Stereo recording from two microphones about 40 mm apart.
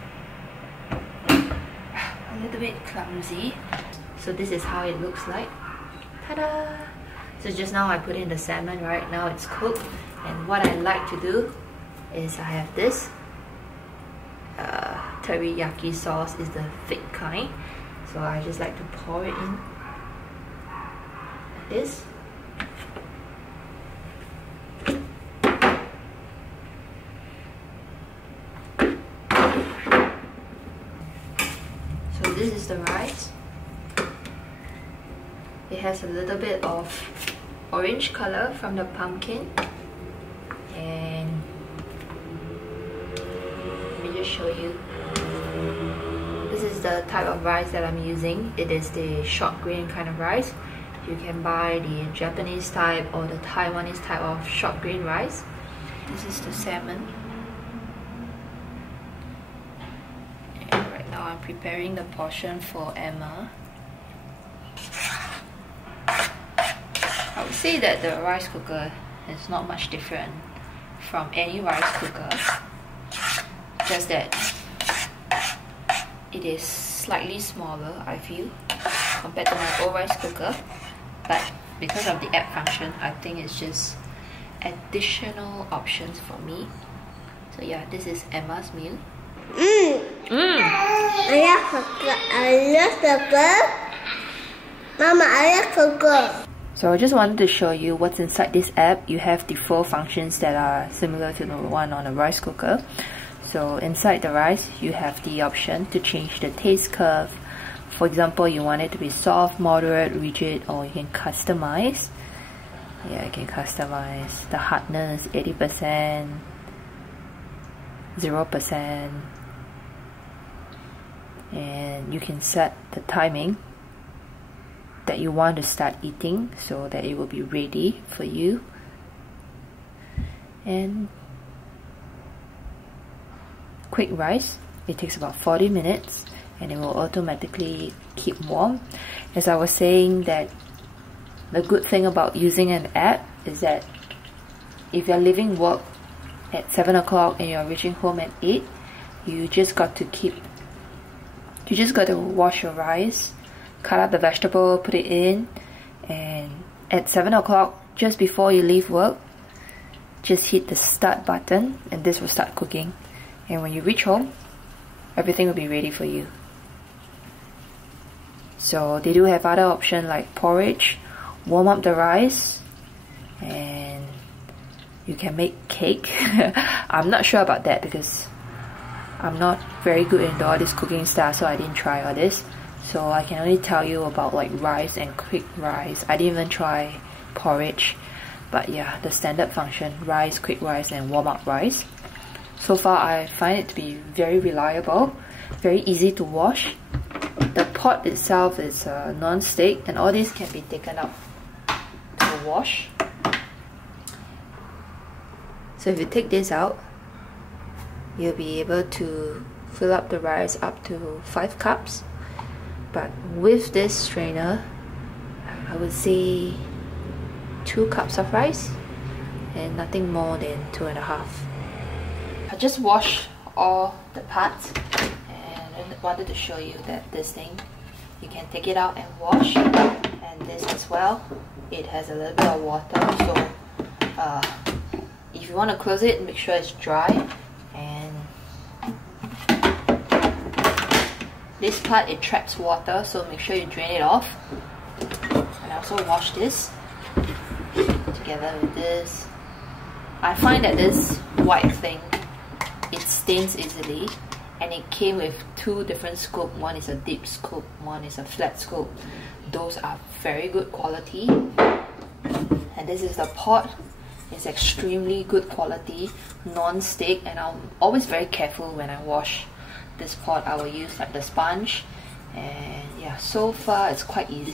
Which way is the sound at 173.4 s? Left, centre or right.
Left.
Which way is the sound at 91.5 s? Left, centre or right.
Centre.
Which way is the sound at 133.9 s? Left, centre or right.
Left.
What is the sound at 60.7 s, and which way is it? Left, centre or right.
Speech, centre.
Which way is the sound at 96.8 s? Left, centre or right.
Left.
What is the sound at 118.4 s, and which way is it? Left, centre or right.
Speech, left.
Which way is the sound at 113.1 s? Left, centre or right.
Left.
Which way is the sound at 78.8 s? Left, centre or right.
Centre.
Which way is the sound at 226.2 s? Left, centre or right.
Left.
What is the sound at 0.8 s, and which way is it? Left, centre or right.
Cupboard open or close, centre.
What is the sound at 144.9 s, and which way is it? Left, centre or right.
Speech, left.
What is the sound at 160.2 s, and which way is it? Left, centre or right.
Speech, left.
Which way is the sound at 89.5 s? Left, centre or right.
Centre.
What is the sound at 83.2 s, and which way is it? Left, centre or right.
Speech, right.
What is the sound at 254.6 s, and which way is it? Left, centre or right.
A woman's voice, left.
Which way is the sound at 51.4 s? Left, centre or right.
Left.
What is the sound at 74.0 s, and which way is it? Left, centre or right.
A woman's voice, centre.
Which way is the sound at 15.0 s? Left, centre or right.
Left.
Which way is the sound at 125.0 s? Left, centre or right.
Left.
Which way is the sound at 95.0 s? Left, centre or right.
Centre.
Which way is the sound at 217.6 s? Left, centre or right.
Centre.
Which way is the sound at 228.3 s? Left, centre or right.
Left.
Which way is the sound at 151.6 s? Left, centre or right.
Left.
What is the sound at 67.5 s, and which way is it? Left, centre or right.
Speech, centre.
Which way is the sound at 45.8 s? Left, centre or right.
Centre.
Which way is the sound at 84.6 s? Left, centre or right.
Centre.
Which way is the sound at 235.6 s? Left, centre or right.
Left.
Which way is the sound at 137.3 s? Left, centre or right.
Left.